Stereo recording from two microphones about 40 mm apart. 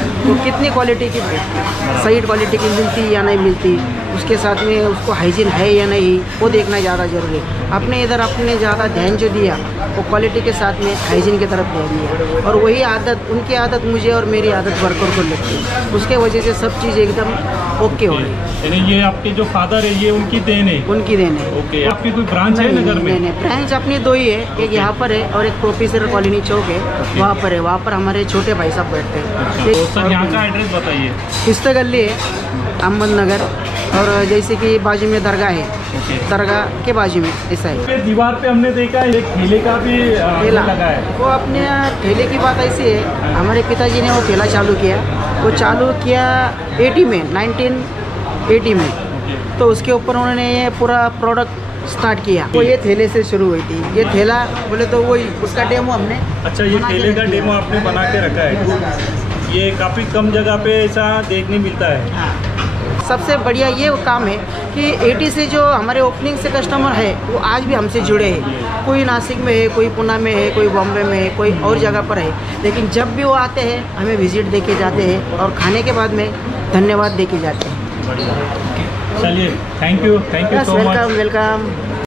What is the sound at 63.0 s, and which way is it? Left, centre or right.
A woman's voice, centre.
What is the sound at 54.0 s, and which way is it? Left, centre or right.
A woman's voice, centre.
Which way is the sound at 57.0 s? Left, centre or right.
Right.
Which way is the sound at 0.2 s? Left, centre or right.
Right.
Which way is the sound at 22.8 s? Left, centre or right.
Right.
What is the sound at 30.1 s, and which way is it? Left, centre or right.
Speech, right.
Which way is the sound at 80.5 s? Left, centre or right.
Right.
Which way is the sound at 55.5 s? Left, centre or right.
Centre.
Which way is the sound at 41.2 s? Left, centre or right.
Centre.